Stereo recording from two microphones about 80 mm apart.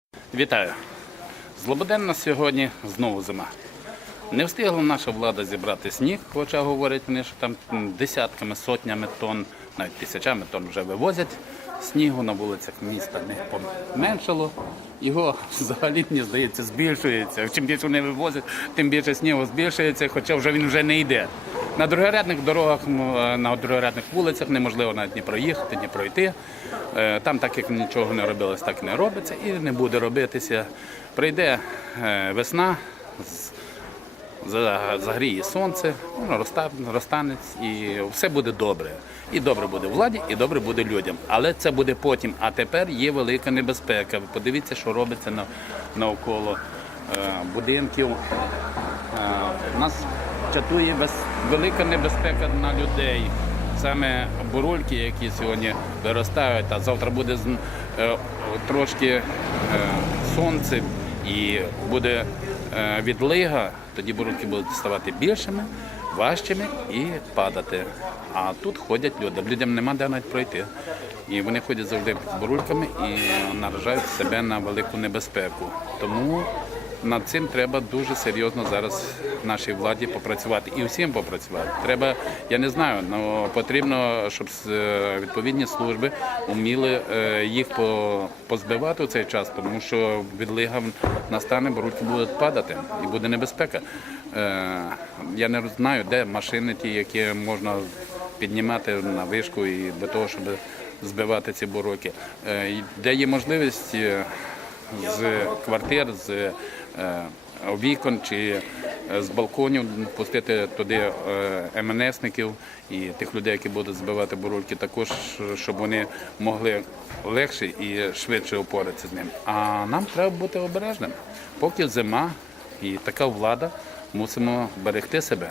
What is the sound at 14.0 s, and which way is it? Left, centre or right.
A man's voice, right.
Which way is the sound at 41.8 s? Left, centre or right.
Centre.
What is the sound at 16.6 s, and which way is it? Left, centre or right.
Speech, right.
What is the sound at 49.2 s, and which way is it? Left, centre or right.
Speech, right.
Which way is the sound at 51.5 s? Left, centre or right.
Right.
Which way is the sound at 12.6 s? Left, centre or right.
Right.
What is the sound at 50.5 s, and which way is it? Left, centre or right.
Speech, right.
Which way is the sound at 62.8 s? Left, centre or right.
Centre.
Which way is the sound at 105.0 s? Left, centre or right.
Centre.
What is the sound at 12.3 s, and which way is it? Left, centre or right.
Speech, centre.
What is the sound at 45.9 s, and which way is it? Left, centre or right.
Speech, right.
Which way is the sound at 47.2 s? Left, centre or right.
Right.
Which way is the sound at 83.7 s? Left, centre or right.
Centre.